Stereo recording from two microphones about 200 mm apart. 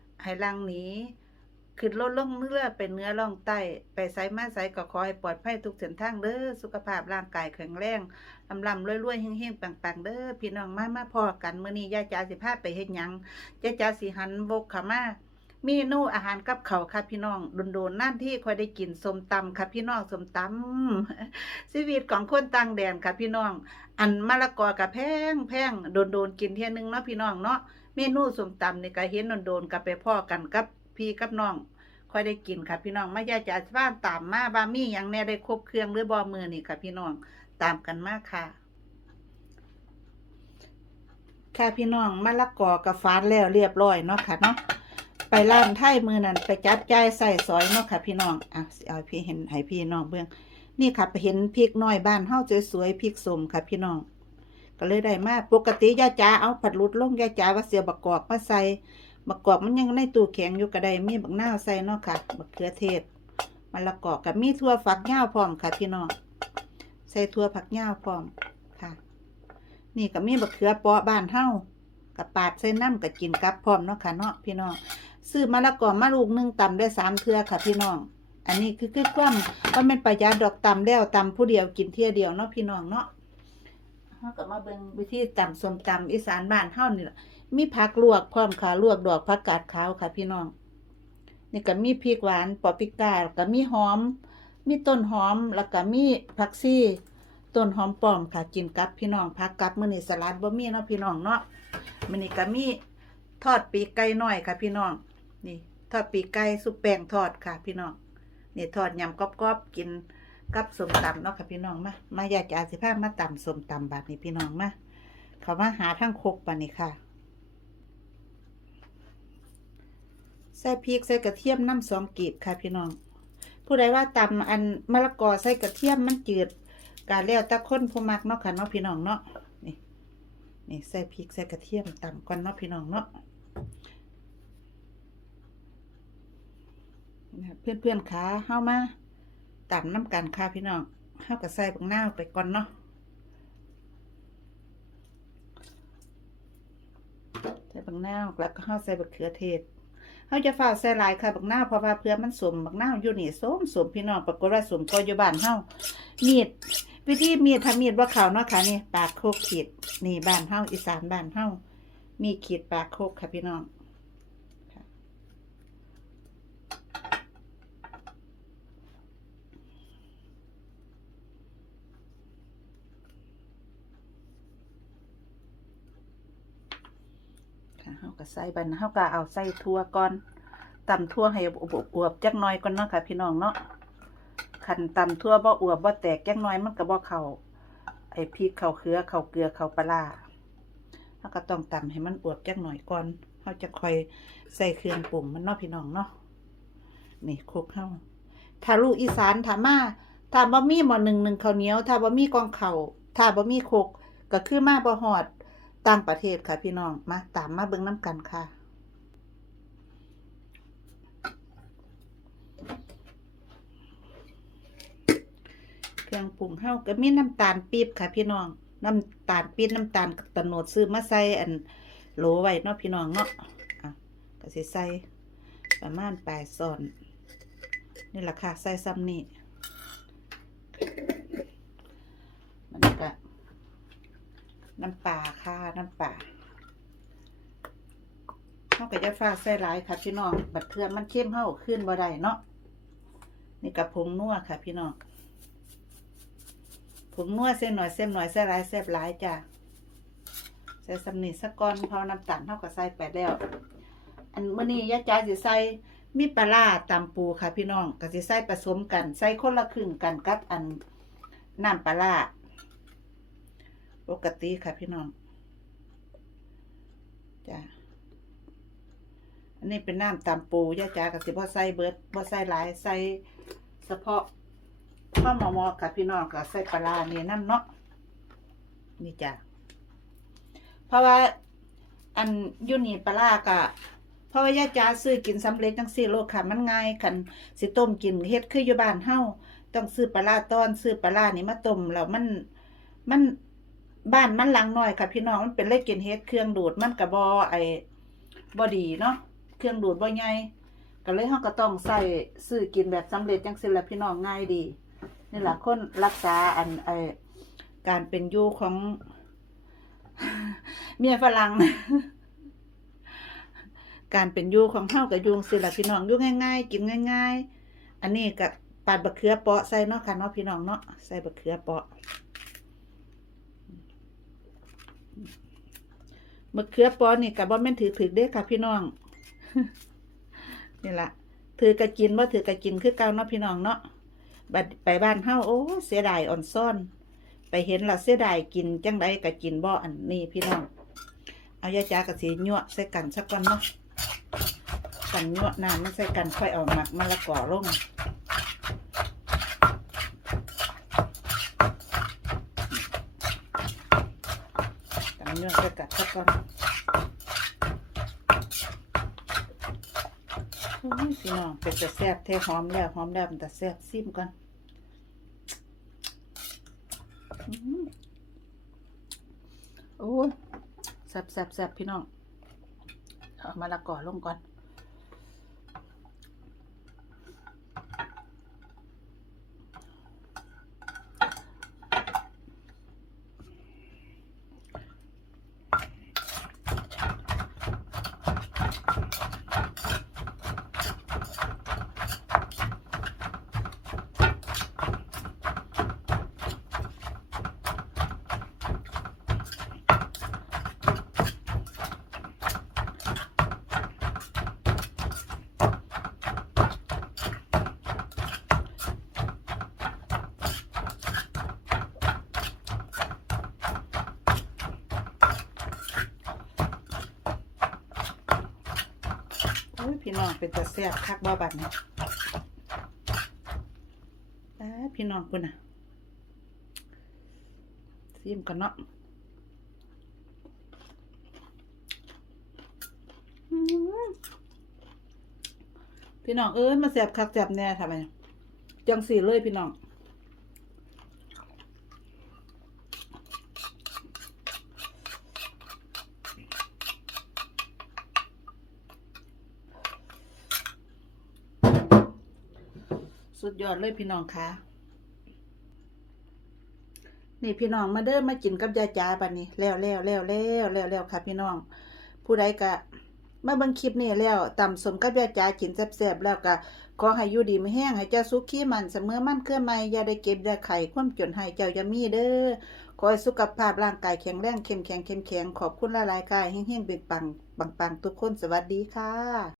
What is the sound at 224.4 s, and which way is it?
Speech, 30° left (ahead or behind).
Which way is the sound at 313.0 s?
35° left (ahead or behind).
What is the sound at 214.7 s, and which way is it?
Hiccup, 55° left (ahead or behind).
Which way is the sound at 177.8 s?
25° left (ahead or behind).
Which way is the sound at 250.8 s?
30° left (ahead or behind).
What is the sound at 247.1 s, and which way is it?
Speech, 30° left (ahead or behind).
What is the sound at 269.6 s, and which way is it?
Speech, 35° left (ahead or behind).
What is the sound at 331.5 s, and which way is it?
Speech, 30° left (ahead or behind).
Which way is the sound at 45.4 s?
30° left (ahead or behind).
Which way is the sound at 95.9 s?
20° left (ahead or behind).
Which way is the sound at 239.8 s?
25° left (ahead or behind).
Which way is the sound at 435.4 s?
30° left (ahead or behind).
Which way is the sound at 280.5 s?
30° left (ahead or behind).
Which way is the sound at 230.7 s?
45° left (ahead or behind).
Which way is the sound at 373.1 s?
15° left (ahead or behind).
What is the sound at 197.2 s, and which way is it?
A woman's voice, 30° left (ahead or behind).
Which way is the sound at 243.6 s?
30° left (ahead or behind).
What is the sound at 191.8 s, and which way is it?
A woman's voice, 25° left (ahead or behind).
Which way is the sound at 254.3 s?
20° left (ahead or behind).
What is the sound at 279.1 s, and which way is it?
Speech, 35° left (ahead or behind).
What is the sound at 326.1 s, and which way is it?
Speech, 30° left (ahead or behind).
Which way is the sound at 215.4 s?
40° left (ahead or behind).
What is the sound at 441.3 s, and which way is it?
Chewing, 30° left (ahead or behind).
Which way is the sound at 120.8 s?
30° left (ahead or behind).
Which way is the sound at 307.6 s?
30° left (ahead or behind).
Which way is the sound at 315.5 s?
25° left (ahead or behind).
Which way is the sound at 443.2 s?
15° left (ahead or behind).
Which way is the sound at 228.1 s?
30° left (ahead or behind).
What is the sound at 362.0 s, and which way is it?
Speech, 35° left (ahead or behind).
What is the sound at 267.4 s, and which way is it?
Speech, 35° left (ahead or behind).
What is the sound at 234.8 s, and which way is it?
Speech, 30° left (ahead or behind).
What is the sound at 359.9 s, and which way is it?
Ratchet, 10° left (ahead or behind).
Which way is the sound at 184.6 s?
10° left (ahead or behind).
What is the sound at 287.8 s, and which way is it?
A woman's voice, 30° left (ahead or behind).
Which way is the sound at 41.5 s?
30° left (ahead or behind).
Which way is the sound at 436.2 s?
35° left (ahead or behind).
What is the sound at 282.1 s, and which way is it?
Speech, 30° left (ahead or behind).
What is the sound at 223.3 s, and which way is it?
Dishes, 30° left (ahead or behind).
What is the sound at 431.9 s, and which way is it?
Scissors, 30° left (ahead or behind).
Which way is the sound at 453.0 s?
30° left (ahead or behind).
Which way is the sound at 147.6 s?
25° left (ahead or behind).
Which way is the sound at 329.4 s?
35° left (ahead or behind).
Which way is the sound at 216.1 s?
35° left (ahead or behind).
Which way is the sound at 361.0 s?
20° left (ahead or behind).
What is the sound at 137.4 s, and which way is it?
Speech, 30° left (ahead or behind).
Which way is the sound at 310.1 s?
15° left (ahead or behind).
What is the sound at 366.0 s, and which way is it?
Scissors, 30° left (ahead or behind).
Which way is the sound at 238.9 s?
35° left (ahead or behind).